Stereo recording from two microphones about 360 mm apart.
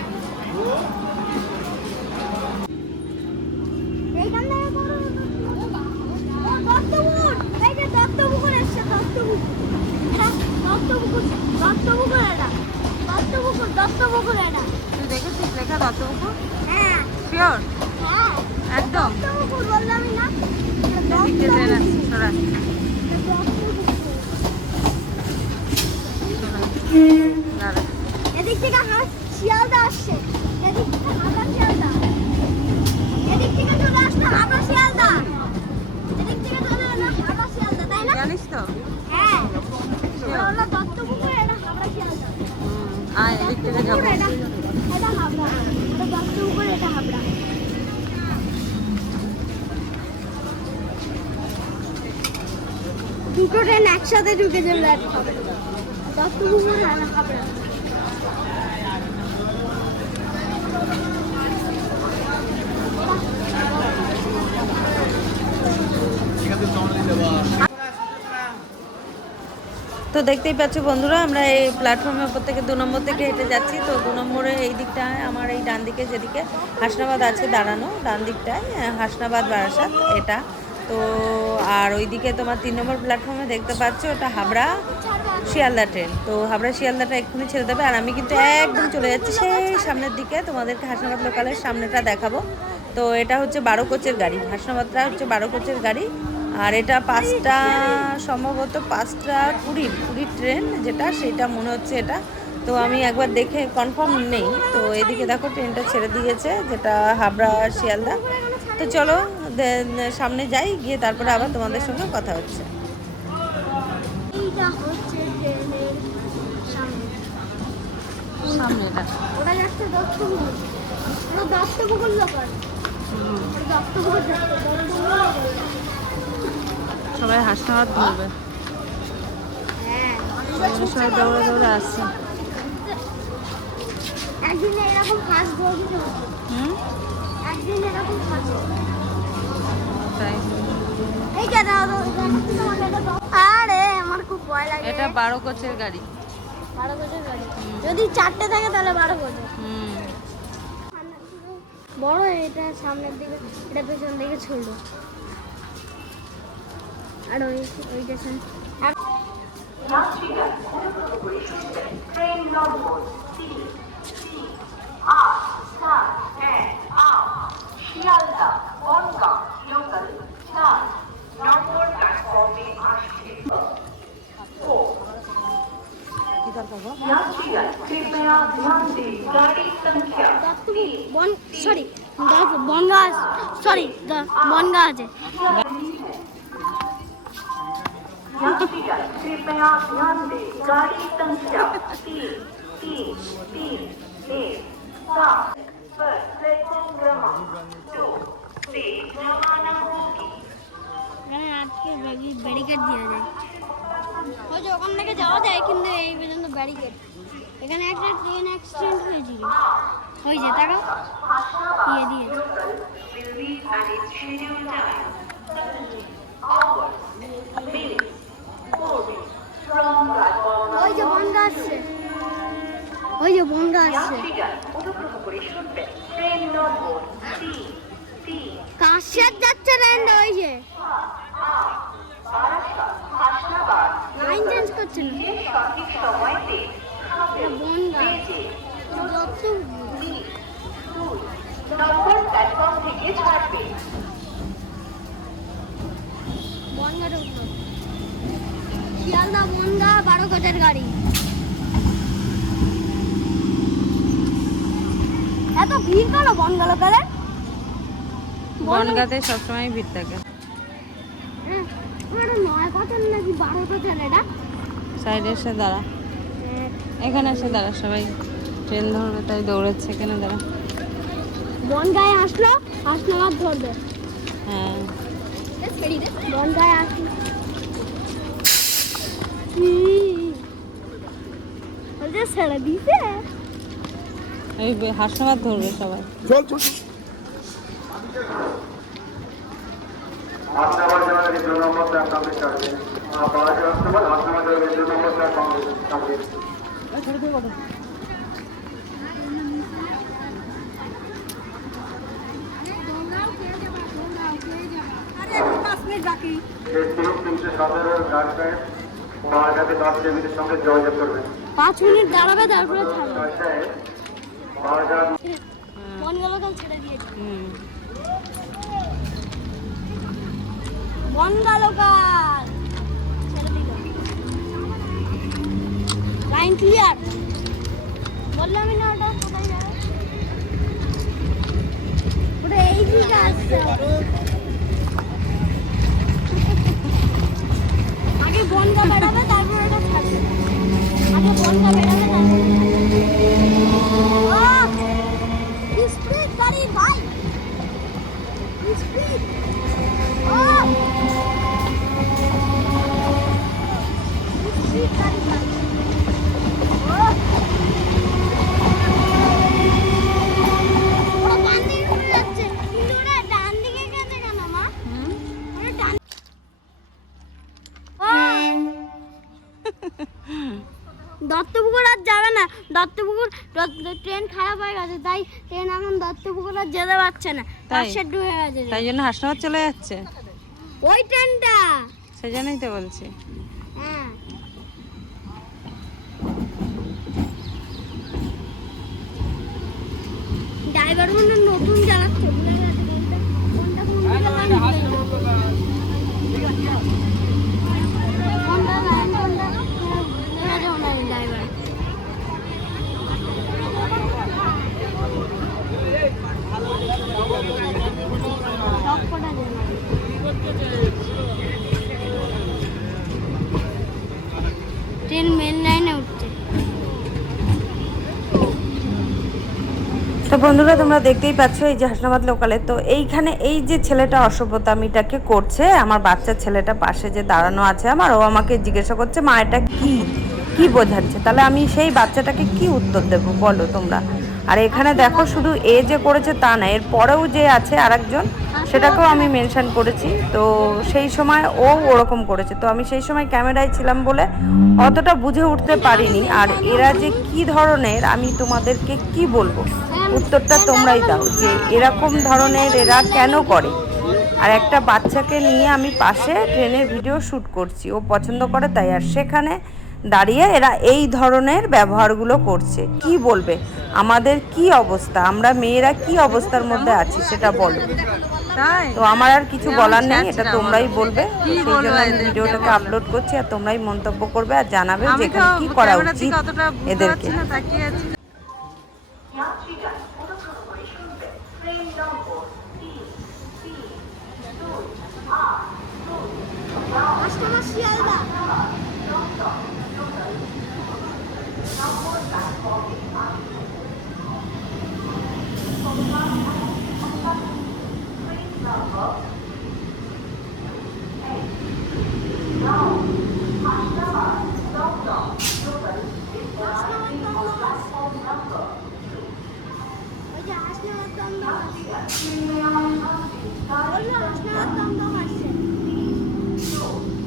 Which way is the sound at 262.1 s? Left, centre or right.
Right.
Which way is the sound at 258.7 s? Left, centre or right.
Centre.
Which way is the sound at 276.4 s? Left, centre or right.
Right.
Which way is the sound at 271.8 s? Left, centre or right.
Centre.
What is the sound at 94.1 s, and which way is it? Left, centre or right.
A woman's voice, centre.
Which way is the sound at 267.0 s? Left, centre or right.
Centre.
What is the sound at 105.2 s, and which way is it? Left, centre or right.
A woman's voice, centre.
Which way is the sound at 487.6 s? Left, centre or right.
Centre.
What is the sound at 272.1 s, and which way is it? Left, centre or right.
Speech, right.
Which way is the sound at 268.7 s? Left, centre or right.
Centre.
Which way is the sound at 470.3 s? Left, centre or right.
Centre.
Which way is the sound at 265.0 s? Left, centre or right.
Centre.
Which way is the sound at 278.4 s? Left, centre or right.
Right.